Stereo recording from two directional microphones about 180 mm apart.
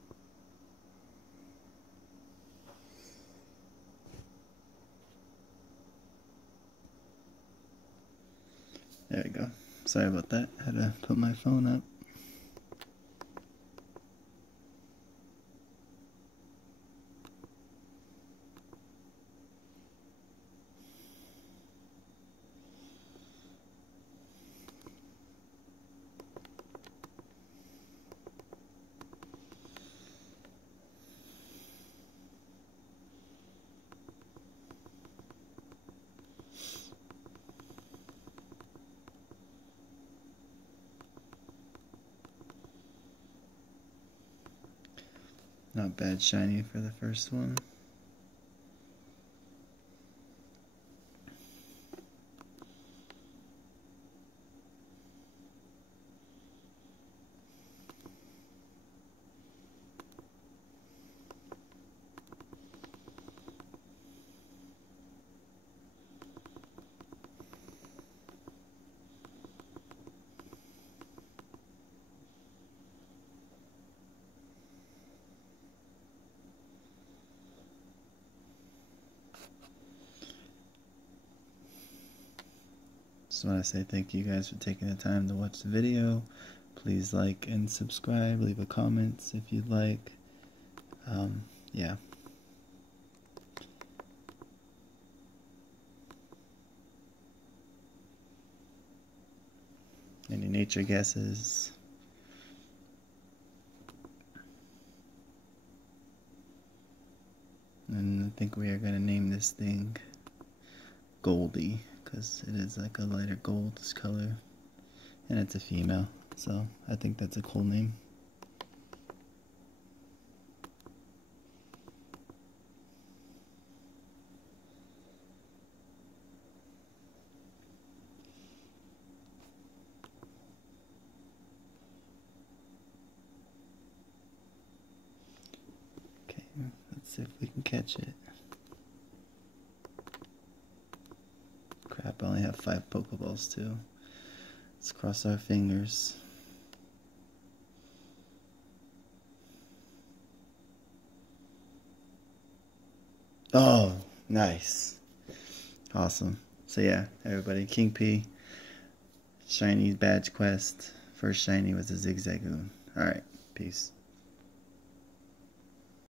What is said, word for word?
There we go. Sorry about that. I had to put my phone up. Not bad shiny for the first one. Just want to say thank you guys for taking the time to watch the video. Please like and subscribe, leave a comment if you'd like. Um, yeah. Any nature guesses? And I think we are going to name this thing Goldie, because it is like a lighter gold color, and it's a female, so I think that's a cool name. Okay, let's see if we can catch it. Crap, I only have five Pokeballs too. Let's cross our fingers. Oh, nice. Awesome. So yeah, everybody, King P, shiny badge quest. First shiny was a Zigzagoon. Alright, peace.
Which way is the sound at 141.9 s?
30° left (ahead or behind).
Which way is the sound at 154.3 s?
10° left (ahead or behind).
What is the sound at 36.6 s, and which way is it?
Snort, 40° left (ahead or behind).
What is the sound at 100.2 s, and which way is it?
Speech, 20° left (ahead or behind).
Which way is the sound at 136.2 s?
25° left (ahead or behind).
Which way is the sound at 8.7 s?
15° left (ahead or behind).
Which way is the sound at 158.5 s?
25° left (ahead or behind).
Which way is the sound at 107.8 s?
35° left (ahead or behind).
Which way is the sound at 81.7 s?
40° left (ahead or behind).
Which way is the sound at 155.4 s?
35° left (ahead or behind).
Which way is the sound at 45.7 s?
15° left (ahead or behind).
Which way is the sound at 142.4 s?
30° left (ahead or behind).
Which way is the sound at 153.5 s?
25° left (ahead or behind).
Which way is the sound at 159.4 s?
20° left (ahead or behind).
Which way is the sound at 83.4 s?
20° left (ahead or behind).